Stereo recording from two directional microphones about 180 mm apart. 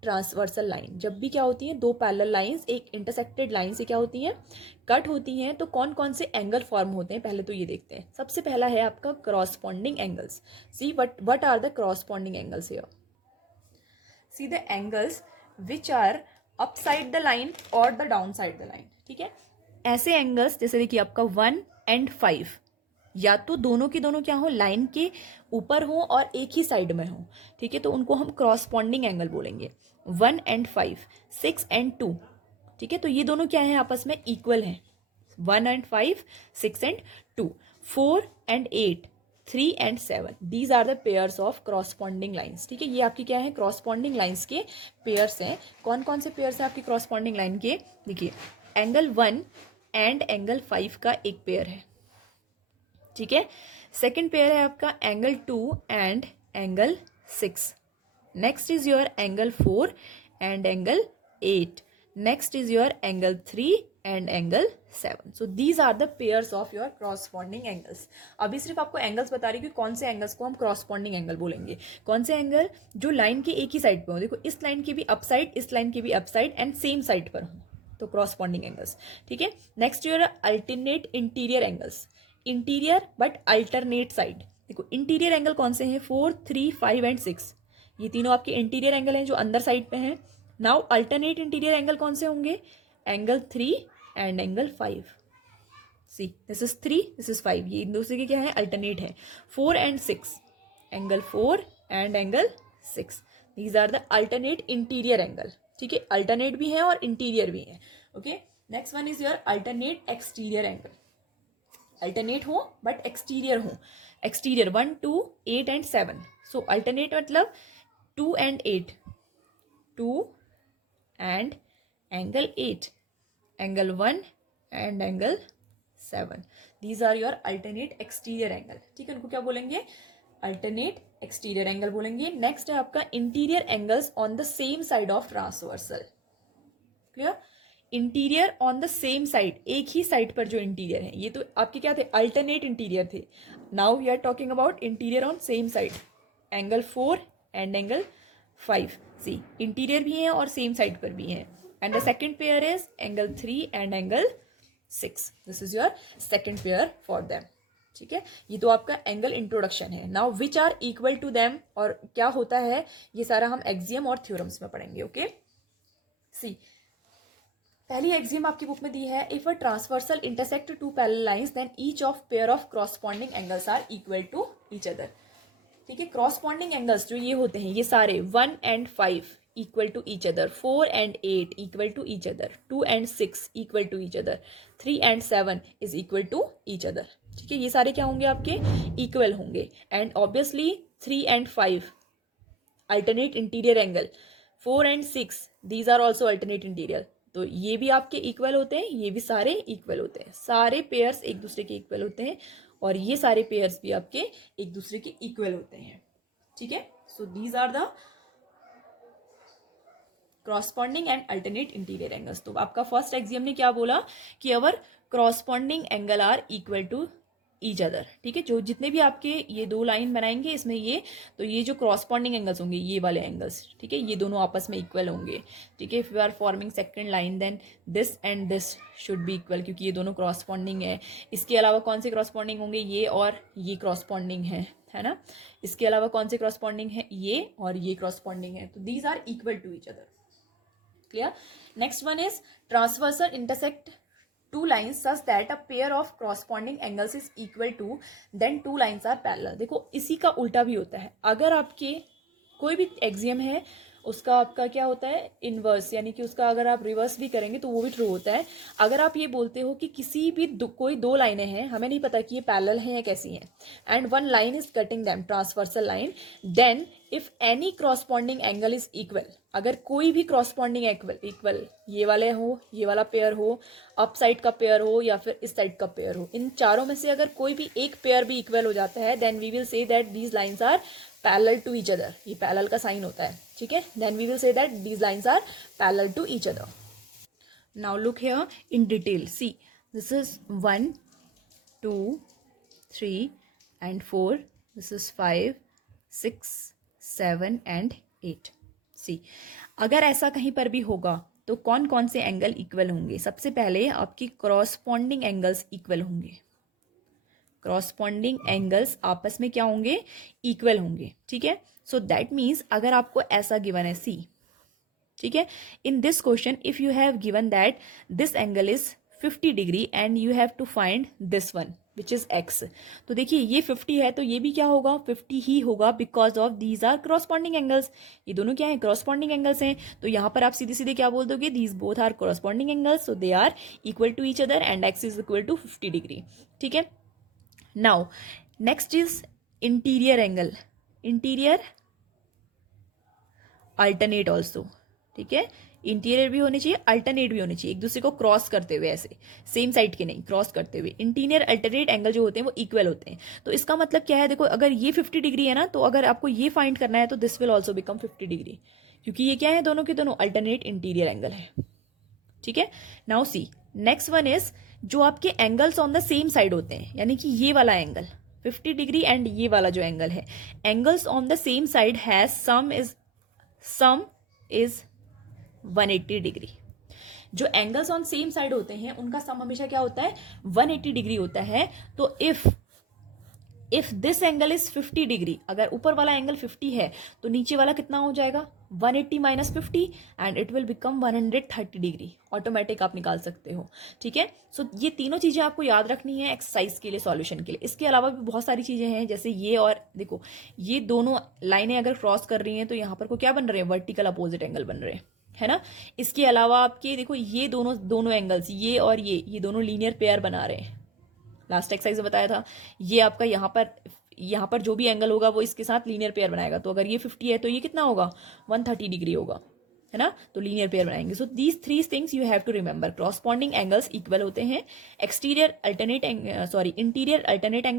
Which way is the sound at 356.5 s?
45° right (ahead or behind).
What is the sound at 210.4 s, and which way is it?
Speech, 25° right (ahead or behind).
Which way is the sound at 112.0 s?
25° right (ahead or behind).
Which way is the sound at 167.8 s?
25° right (ahead or behind).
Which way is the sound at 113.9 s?
40° right (ahead or behind).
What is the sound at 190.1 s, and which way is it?
A woman's voice, 35° right (ahead or behind).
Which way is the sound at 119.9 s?
35° right (ahead or behind).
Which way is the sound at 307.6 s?
50° right (ahead or behind).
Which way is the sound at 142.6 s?
35° right (ahead or behind).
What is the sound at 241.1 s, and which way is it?
A woman's voice, 30° right (ahead or behind).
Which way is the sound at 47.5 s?
45° right (ahead or behind).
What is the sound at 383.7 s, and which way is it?
A woman's voice, 40° right (ahead or behind).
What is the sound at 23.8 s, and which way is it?
A woman's voice, 50° right (ahead or behind).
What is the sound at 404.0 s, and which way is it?
A woman's voice, 40° right (ahead or behind).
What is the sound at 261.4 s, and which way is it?
A woman's voice, 30° right (ahead or behind).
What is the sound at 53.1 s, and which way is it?
A woman's voice, 40° right (ahead or behind).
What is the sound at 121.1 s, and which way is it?
A woman's voice, 35° right (ahead or behind).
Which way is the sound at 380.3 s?
35° right (ahead or behind).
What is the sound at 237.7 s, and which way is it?
A woman's voice, 30° right (ahead or behind).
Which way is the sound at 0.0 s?
25° right (ahead or behind).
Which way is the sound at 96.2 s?
45° right (ahead or behind).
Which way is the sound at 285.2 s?
25° right (ahead or behind).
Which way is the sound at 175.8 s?
25° right (ahead or behind).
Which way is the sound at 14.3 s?
20° right (ahead or behind).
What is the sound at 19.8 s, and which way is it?
A woman's voice, 50° right (ahead or behind).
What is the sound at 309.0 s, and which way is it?
A woman's voice, 45° right (ahead or behind).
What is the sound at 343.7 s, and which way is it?
Speech, 45° right (ahead or behind).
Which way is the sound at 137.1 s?
30° right (ahead or behind).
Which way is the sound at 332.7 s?
40° right (ahead or behind).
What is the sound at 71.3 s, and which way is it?
A woman's voice, 30° right (ahead or behind).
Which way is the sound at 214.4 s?
40° right (ahead or behind).